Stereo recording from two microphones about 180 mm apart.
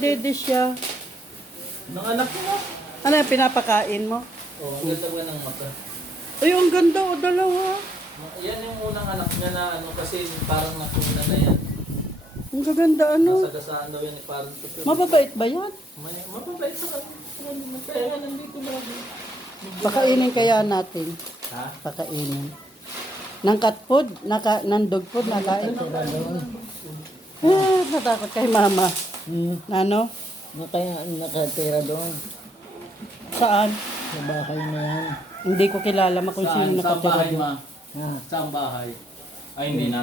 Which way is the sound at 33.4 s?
35° left (ahead or behind).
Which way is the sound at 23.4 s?
25° left (ahead or behind).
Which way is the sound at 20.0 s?
25° left (ahead or behind).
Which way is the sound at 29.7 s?
30° left (ahead or behind).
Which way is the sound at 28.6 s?
20° left (ahead or behind).